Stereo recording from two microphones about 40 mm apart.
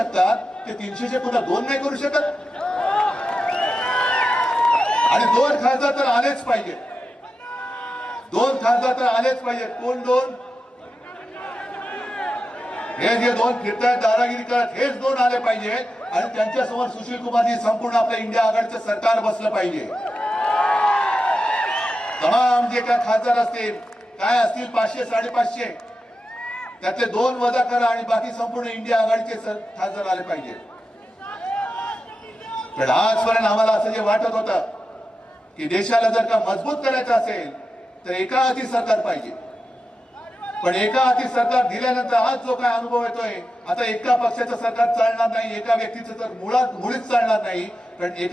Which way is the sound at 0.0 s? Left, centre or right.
Left.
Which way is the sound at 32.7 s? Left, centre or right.
Left.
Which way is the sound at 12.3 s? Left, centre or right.
Left.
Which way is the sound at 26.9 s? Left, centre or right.
Left.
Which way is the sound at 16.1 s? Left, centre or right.
Left.